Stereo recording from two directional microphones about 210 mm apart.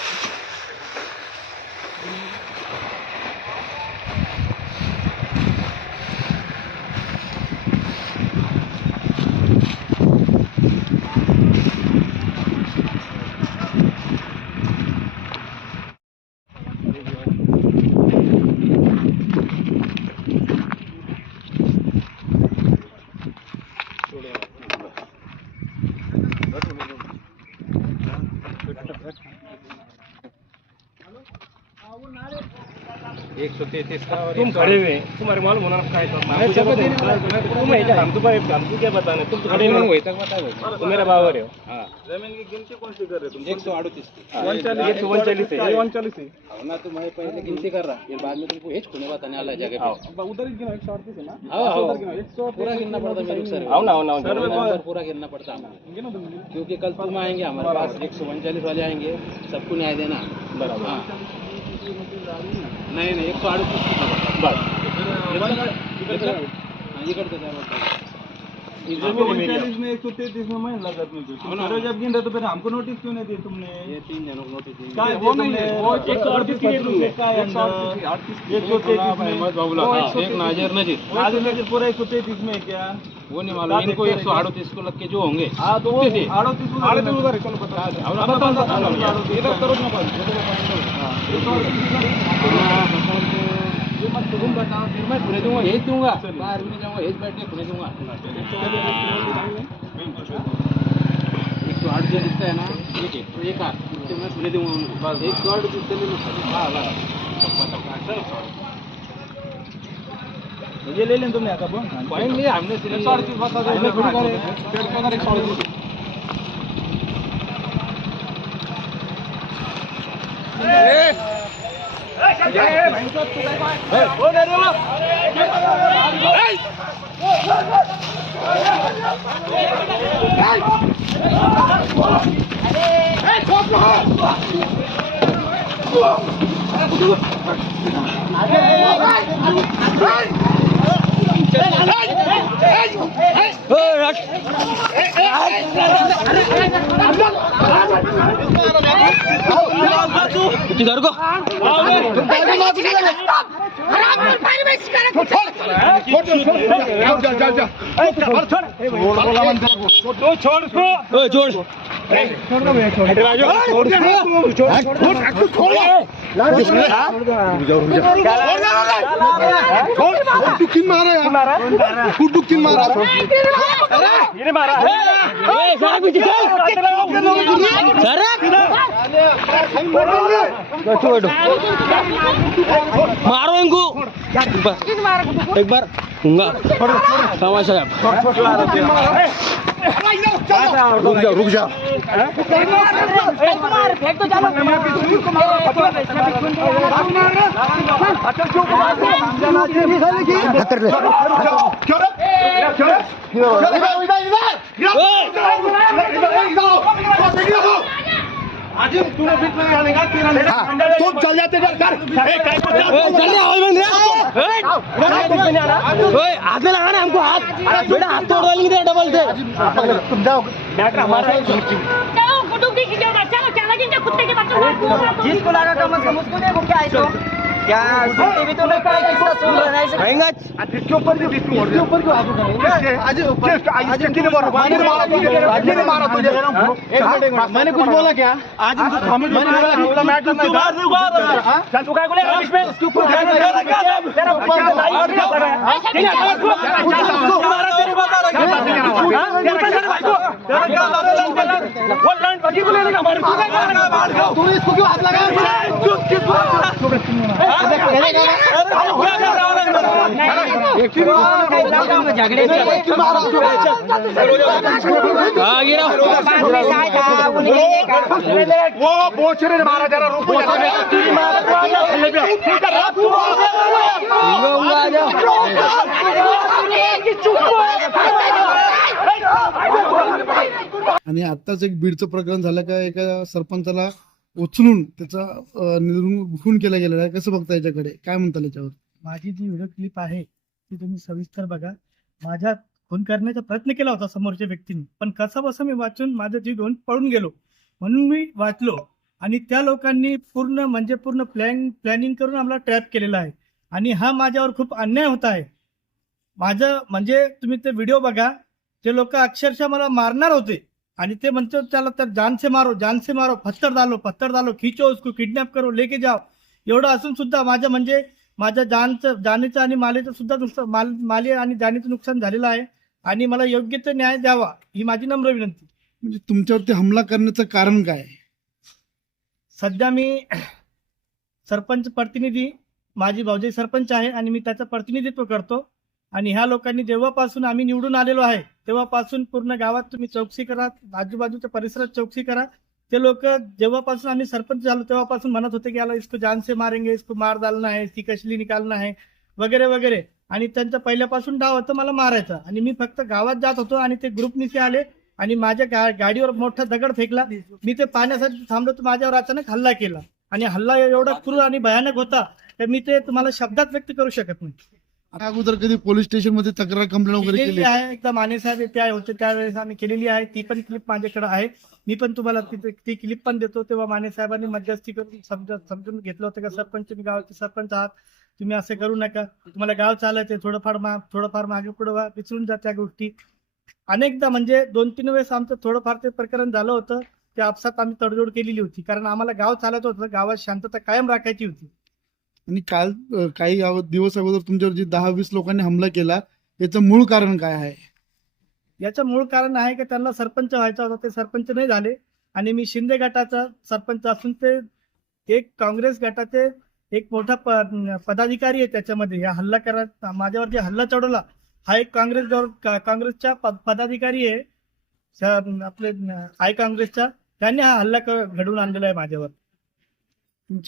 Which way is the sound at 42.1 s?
25° left (ahead or behind).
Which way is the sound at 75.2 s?
10° left (ahead or behind).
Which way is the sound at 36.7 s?
50° right (ahead or behind).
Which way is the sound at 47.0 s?
30° right (ahead or behind).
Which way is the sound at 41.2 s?
50° right (ahead or behind).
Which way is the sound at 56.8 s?
10° right (ahead or behind).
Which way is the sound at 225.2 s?
5° left (ahead or behind).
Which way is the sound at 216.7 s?
15° right (ahead or behind).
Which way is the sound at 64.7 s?
30° right (ahead or behind).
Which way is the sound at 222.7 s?
35° right (ahead or behind).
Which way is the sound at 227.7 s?
5° right (ahead or behind).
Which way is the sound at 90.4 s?
40° right (ahead or behind).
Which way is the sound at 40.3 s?
30° right (ahead or behind).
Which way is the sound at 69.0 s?
5° right (ahead or behind).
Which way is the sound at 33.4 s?
60° right (ahead or behind).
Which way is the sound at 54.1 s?
Centre (ahead or behind).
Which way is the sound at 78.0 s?
10° right (ahead or behind).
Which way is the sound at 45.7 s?
5° right (ahead or behind).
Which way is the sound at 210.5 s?
25° left (ahead or behind).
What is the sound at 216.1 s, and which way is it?
Speech, 5° right (ahead or behind).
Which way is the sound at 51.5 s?
10° right (ahead or behind).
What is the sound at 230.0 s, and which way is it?
Speech, 15° right (ahead or behind).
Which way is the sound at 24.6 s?
Centre (ahead or behind).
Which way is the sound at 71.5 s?
5° right (ahead or behind).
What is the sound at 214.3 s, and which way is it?
Speech, 5° right (ahead or behind).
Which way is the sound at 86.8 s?
10° right (ahead or behind).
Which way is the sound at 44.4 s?
5° left (ahead or behind).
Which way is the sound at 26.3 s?
Centre (ahead or behind).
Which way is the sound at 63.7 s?
30° right (ahead or behind).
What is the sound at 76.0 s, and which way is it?
A man's voice, 25° left (ahead or behind).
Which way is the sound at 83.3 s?
Centre (ahead or behind).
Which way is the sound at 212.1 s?
30° left (ahead or behind).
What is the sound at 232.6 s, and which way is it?
Speech, centre (ahead or behind).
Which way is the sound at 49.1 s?
20° right (ahead or behind).